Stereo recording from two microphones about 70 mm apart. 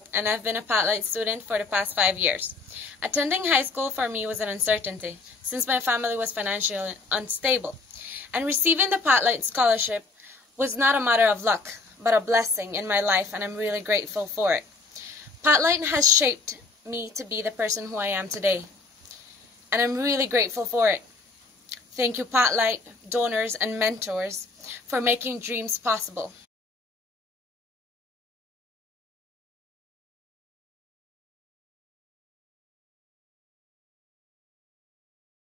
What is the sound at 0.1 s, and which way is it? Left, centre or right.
A woman's voice, right.